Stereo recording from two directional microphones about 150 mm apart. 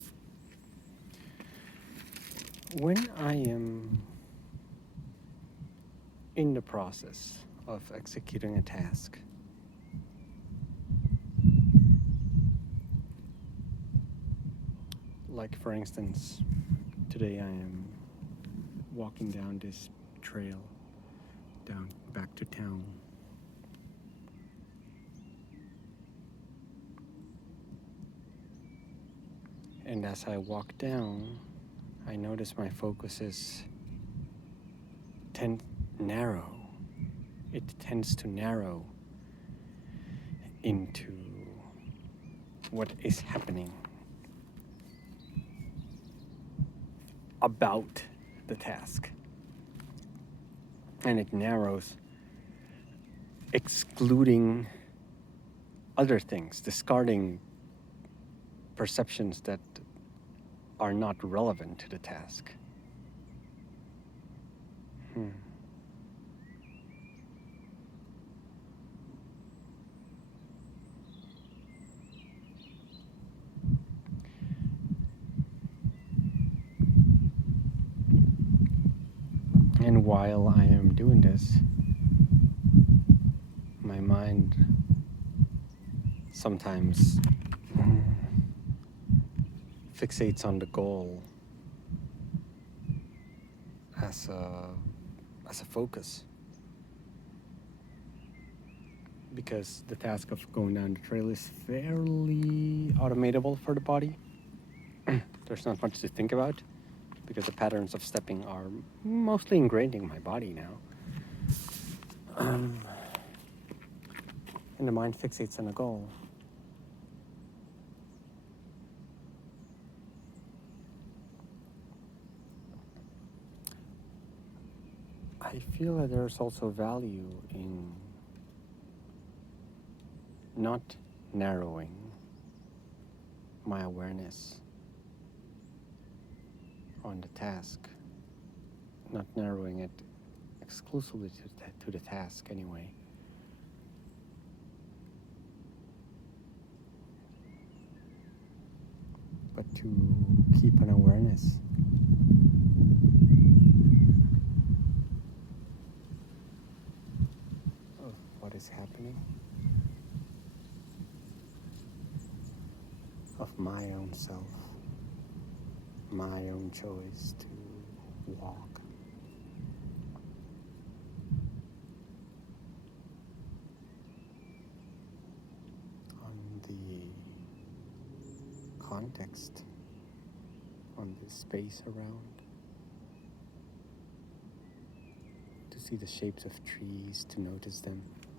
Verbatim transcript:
When I am in the process of executing a task, like for instance, today I am walking down this trail down back to town. And as I walk down, I notice my focus is tend narrow. It tends to narrow into what is happening about the task. And it narrows, excluding other things, discarding perceptions that are not relevant to the task. Hmm. And while I am doing this, my mind sometimes fixates on the goal as a, as a focus. Because the task of going down the trail is fairly automatable for the body. There's not much to think about, because the patterns of stepping are mostly ingrained in my body now. Um, and the mind fixates on a goal. I feel that there's also value in not narrowing my awareness on the task, not narrowing it exclusively to the, to the task anyway. But to keep an awareness of what is happening, of my own self, my own choice to walk. On the context, on the space around, to see the shapes of trees, to notice them,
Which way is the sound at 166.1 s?
25° left (ahead or behind).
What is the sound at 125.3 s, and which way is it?
Speech, 10° left (ahead or behind).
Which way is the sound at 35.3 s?
5° left (ahead or behind).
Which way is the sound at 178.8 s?
25° left (ahead or behind).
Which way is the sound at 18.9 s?
5° left (ahead or behind).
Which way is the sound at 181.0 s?
30° left (ahead or behind).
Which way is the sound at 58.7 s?
5° left (ahead or behind).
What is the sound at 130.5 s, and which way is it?
Speech, 10° left (ahead or behind).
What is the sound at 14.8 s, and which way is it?
Speech, 5° left (ahead or behind).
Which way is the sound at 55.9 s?
5° left (ahead or behind).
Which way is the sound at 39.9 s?
Centre (ahead or behind).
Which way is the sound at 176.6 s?
25° left (ahead or behind).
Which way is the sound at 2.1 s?
85° right.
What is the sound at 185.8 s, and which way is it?
Speech, 30° left (ahead or behind).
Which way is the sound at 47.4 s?
15° left (ahead or behind).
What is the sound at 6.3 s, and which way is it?
Speech, 10° left (ahead or behind).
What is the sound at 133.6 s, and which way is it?
Speech, 10° left (ahead or behind).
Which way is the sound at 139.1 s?
10° left (ahead or behind).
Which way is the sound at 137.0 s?
10° left (ahead or behind).